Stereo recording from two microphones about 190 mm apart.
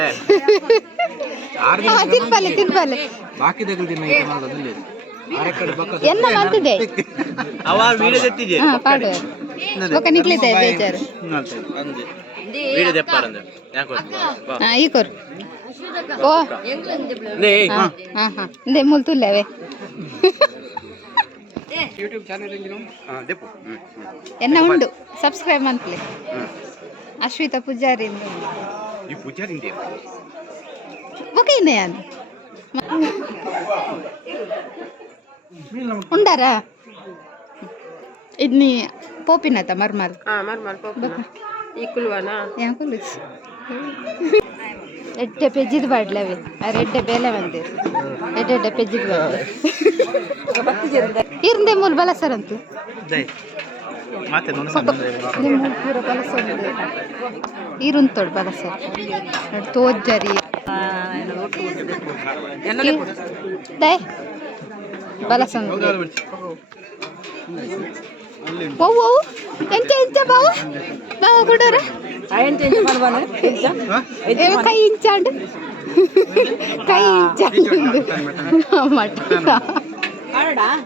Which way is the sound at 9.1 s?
45° left (ahead or behind).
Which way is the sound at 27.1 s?
35° left (ahead or behind).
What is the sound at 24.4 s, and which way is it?
A woman's voice, 35° left (ahead or behind).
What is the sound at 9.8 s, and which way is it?
Speech, 20° left (ahead or behind).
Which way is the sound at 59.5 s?
25° left (ahead or behind).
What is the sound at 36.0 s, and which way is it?
Speech, 20° left (ahead or behind).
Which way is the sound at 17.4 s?
20° left (ahead or behind).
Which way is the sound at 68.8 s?
5° left (ahead or behind).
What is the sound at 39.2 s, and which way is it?
A woman's voice, 50° left (ahead or behind).